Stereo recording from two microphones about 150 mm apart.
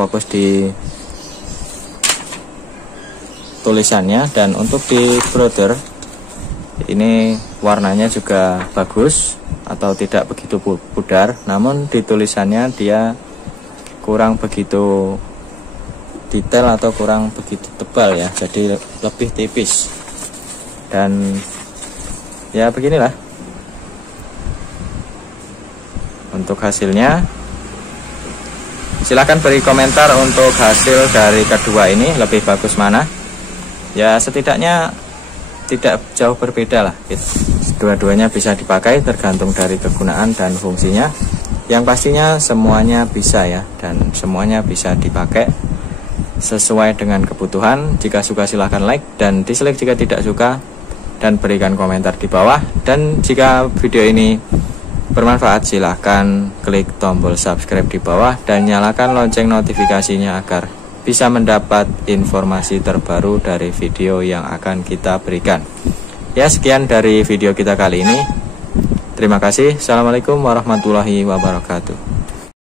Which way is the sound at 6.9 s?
5° right (ahead or behind).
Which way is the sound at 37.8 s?
15° right (ahead or behind).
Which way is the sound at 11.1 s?
15° right (ahead or behind).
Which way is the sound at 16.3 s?
25° right (ahead or behind).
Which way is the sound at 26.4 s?
Centre (ahead or behind).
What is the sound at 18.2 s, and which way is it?
Speech, 30° right (ahead or behind).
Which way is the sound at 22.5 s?
5° right (ahead or behind).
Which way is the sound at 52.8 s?
5° right (ahead or behind).